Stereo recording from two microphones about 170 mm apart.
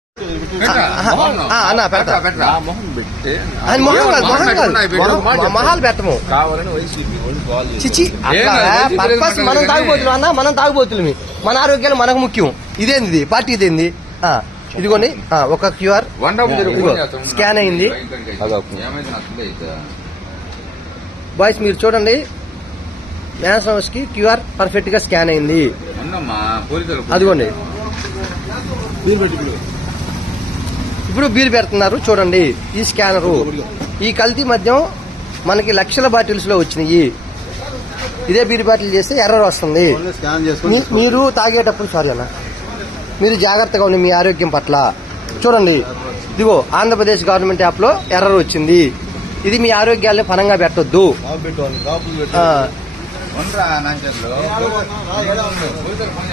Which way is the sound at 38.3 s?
10° left (ahead or behind).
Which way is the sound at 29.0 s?
35° right (ahead or behind).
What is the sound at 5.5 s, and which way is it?
A man's voice, 5° left (ahead or behind).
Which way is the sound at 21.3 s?
10° left (ahead or behind).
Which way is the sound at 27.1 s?
10° left (ahead or behind).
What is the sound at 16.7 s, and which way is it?
Speech, 10° left (ahead or behind).